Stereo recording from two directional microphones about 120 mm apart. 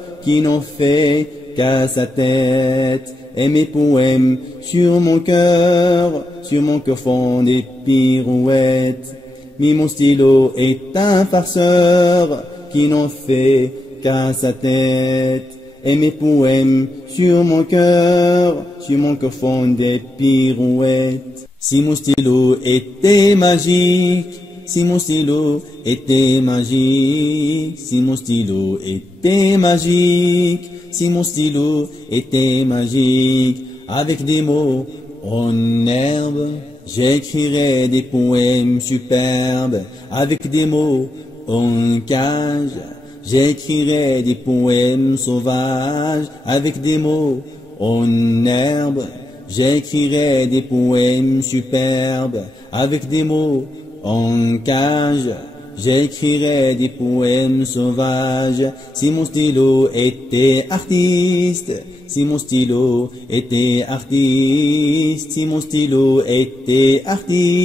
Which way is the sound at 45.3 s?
35° left (ahead or behind).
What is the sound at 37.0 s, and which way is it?
Mantra, 35° left (ahead or behind).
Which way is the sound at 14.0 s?
35° left (ahead or behind).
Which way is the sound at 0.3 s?
35° left (ahead or behind).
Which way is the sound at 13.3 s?
55° left (ahead or behind).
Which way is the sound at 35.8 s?
55° left (ahead or behind).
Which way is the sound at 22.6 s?
30° left (ahead or behind).